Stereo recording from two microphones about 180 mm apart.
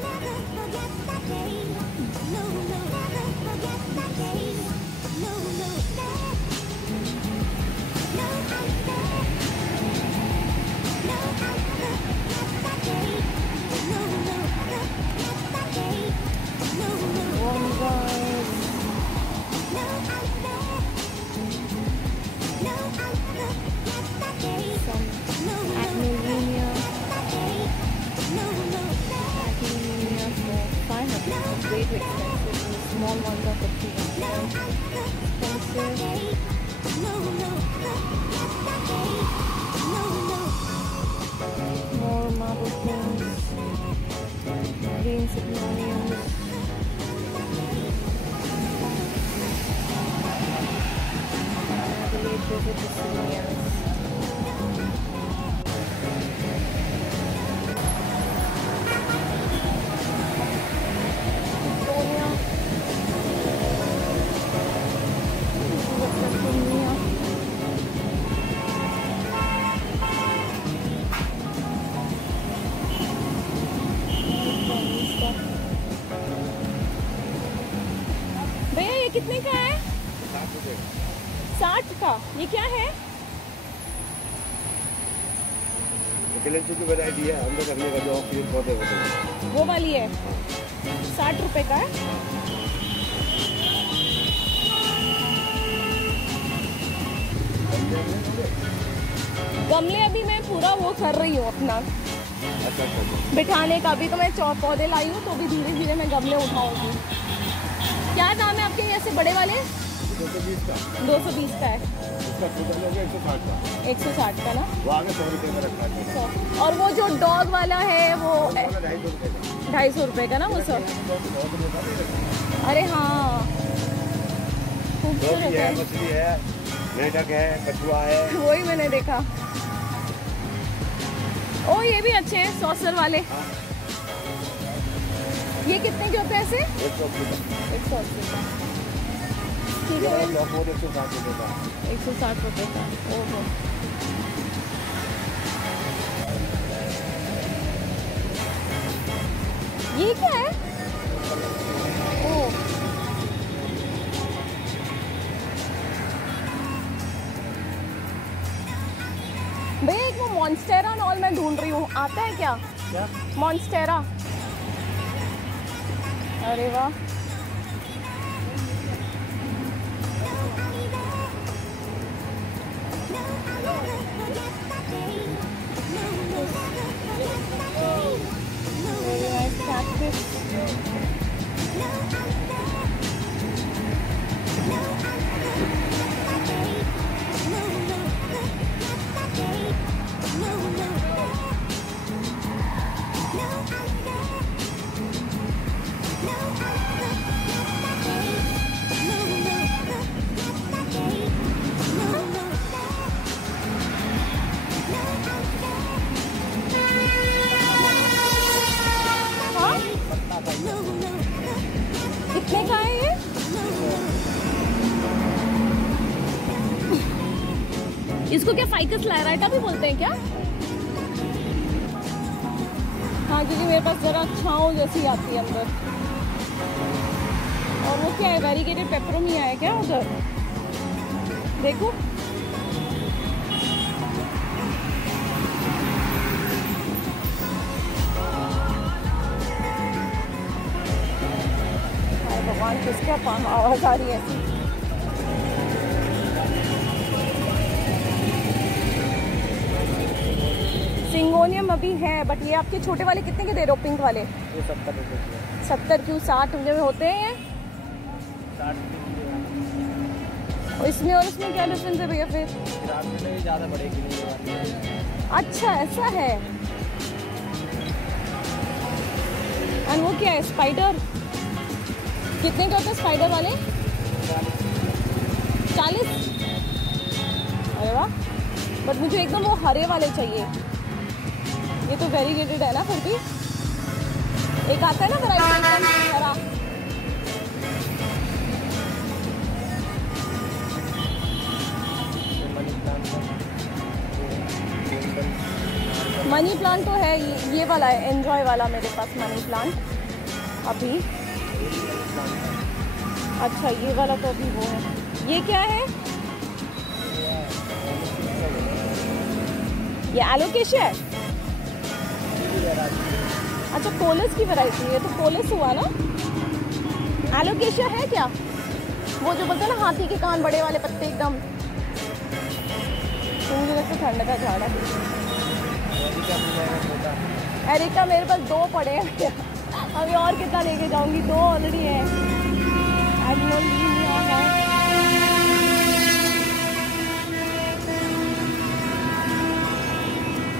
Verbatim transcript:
Way too expensive. The small ones are fifty dollars. Expensive. More marble things. Green signoriums. I believe visit the seniors. भैया ये कितने का है? साठ का। ये क्या है? की वैरायटी है, अंदर रखने का जो ऑक्सीजन पौधे होते हैं वो वाली है। साठ रुपए का है। गमले अभी मैं पूरा वो कर रही हूँ अपना बिठाने का। अभी तो मैं पौधे लाई हूँ तो अभी धीरे धीरे मैं गमले उठाऊंगी। क्या दाम है आपके ऐसे बड़े वाले? दो सौ बीस का। दो सौ बीस का है। एक सौ साठ का। एक सौ साठ का ना? वो आगे सौ रुपये का रखा है। और वो जो डॉग वाला है वो ढाई सौ रुपये का ना? वो सब अरे हाँ खूबसूरत है। मछली है, मेढक है, कछुआ है। वही मैंने देखा। ओ ये भी अच्छे हैं सॉसर वाले। हाँ। ये कितने के होते हैं ऐसे? एक सौ अस्सी का। एक सौ अस्सी का ठीक है। एक सौ साठ रुपये का। एक सौ साठ रुपये का। ओहो ये क्या है? ओ भैया एक वो मॉन्स्टेरा नॉल मैं ढूंढ रही हूँ, आता है क्या? क्या? मॉन्स्टेरा। अरे वाह कितने का है ये? इसको क्या फाइकस लैराटा भी बोलते हैं क्या? हाँ, क्योंकि मेरे पास जरा छाँव जैसी आती है अंदर। और वो क्या है, वेरीगेटेड पेपरोमिया है क्या उधर? देखो भगवान, किसका आवाज आ रही है ऐसी? सिंगोनियम अभी है, बट ये आपके छोटे वाले कितने के दे रहे हो? पिंक वाले ये सत्तर रुपये। सत्तर क्यों? साठ में होते हैं ये? और इसमें और इसमें क्या डिफरेंस है भैया फिर? ज़्यादा बढ़ेगी। अच्छा, ऐसा है। और वो क्या है, स्पाइडर? कितने के होते हैं स्पाइडर वाले? चालीस। अरे वाह, बट मुझे एकदम वो हरे वाले चाहिए। ये तो वेरीगेटेड है ना? फिर भी एक आता है ना वैरायटी एकदम हरा। मनी प्लांट तो है, ये वाला है, एंजॉय वाला मेरे पास मनी प्लांट अभी। अच्छा, ये वाला तो अभी वो है। ये क्या है? ये एलोकेशिया है। अच्छा, कोलस की वैरायटी है, तो कोलस हुआ ना। एलोकेशिया है क्या? वो जो बोलते हैं ना हाथी के कान, बड़े वाले पत्ते एकदम। तो मुझे लगता है ठंड का झाड़ है। एरिका मेरे पास दो पड़े हैं। अभी और कितना लेके जाऊंगी? दो ऑलरेडी है। है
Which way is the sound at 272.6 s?
25° left (ahead or behind).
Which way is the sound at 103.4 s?
10° left (ahead or behind).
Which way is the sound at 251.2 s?
10° left (ahead or behind).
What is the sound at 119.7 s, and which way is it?
A woman's voice, 20° left (ahead or behind).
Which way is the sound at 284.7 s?
15° left (ahead or behind).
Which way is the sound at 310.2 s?
15° left (ahead or behind).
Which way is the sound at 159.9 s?
20° left (ahead or behind).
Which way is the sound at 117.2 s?
15° left (ahead or behind).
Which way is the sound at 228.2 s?
25° left (ahead or behind).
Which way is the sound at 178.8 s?
Centre (ahead or behind).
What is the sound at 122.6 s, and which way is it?
A woman's voice, 15° left (ahead or behind).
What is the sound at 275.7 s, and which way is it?
Speech, 30° left (ahead or behind).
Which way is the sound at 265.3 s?
15° left (ahead or behind).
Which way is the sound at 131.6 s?
20° left (ahead or behind).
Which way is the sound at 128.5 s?
15° left (ahead or behind).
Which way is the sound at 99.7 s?
35° left (ahead or behind).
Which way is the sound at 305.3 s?
15° left (ahead or behind).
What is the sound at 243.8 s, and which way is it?
A woman's voice, 20° left (ahead or behind).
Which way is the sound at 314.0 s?
15° left (ahead or behind).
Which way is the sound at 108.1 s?
25° left (ahead or behind).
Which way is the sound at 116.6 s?
20° left (ahead or behind).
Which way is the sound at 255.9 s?
20° left (ahead or behind).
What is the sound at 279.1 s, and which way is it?
Speech, 15° left (ahead or behind).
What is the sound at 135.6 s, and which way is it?
Music, 15° left (ahead or behind).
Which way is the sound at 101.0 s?
20° left (ahead or behind).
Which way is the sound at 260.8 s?
25° left (ahead or behind).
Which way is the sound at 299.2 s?
Centre (ahead or behind).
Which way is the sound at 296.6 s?
25° left (ahead or behind).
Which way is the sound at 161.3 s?
Centre (ahead or behind).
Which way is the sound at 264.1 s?
Centre (ahead or behind).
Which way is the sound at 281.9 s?
15° left (ahead or behind).